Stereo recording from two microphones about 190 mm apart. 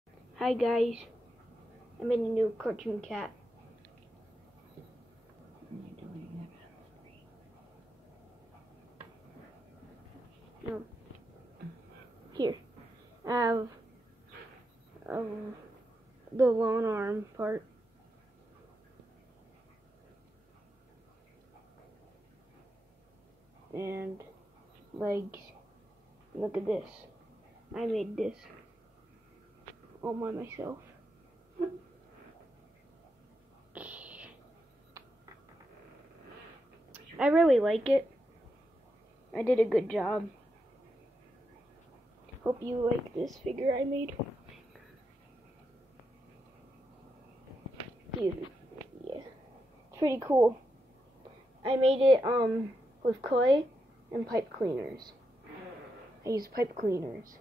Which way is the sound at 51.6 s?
30° right (ahead or behind).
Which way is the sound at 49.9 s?
15° right (ahead or behind).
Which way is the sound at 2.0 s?
Centre (ahead or behind).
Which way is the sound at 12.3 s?
20° right (ahead or behind).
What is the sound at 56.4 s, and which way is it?
A woman's voice, 55° right (ahead or behind).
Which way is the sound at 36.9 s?
5° right (ahead or behind).